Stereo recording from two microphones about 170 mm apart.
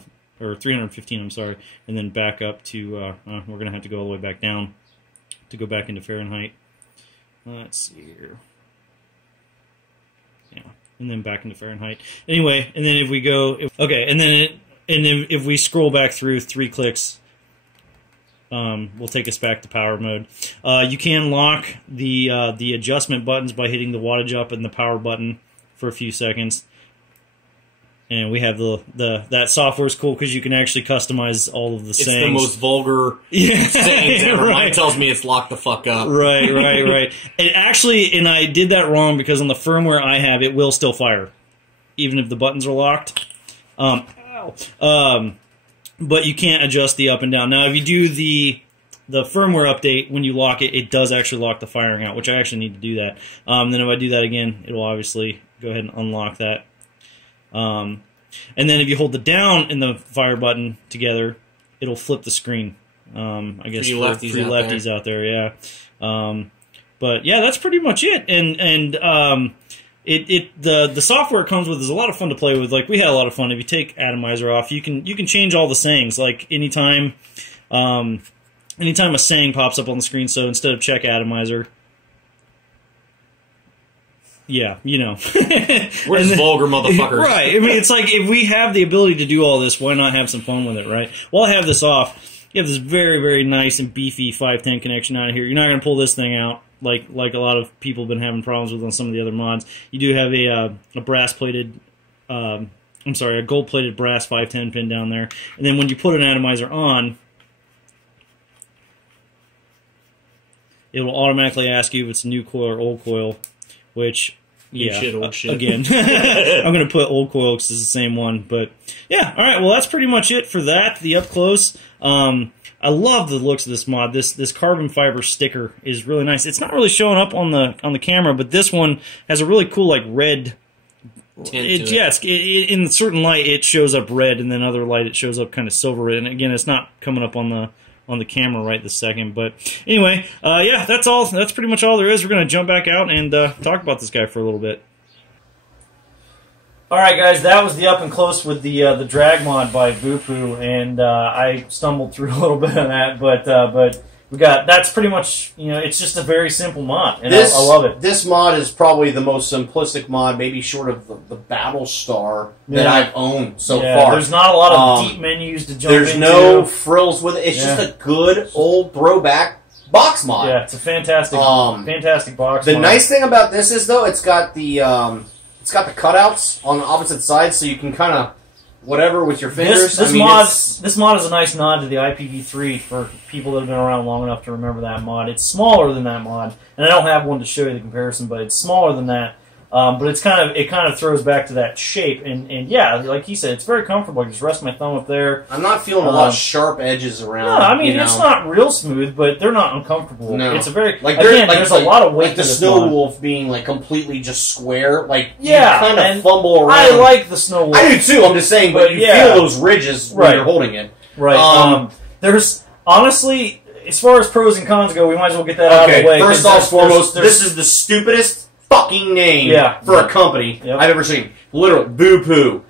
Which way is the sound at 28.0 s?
45° left (ahead or behind).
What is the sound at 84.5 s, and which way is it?
Speech, 45° left (ahead or behind).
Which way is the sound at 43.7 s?
40° left (ahead or behind).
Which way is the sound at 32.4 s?
35° right (ahead or behind).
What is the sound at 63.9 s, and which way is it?
Speech, 35° right (ahead or behind).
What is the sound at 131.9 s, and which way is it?
Speech, 40° left (ahead or behind).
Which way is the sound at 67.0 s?
40° left (ahead or behind).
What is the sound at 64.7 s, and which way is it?
Speech, 40° left (ahead or behind).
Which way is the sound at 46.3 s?
40° left (ahead or behind).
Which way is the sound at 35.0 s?
35° right (ahead or behind).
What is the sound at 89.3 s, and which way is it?
Speech, 40° left (ahead or behind).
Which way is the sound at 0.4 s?
40° left (ahead or behind).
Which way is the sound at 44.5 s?
40° left (ahead or behind).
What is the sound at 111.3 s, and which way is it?
Speech, 45° left (ahead or behind).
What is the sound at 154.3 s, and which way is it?
A man's voice, 10° right (ahead or behind).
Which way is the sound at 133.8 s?
45° left (ahead or behind).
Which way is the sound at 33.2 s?
40° left (ahead or behind).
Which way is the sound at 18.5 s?
45° left (ahead or behind).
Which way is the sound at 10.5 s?
45° left (ahead or behind).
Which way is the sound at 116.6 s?
45° left (ahead or behind).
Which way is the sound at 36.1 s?
40° left (ahead or behind).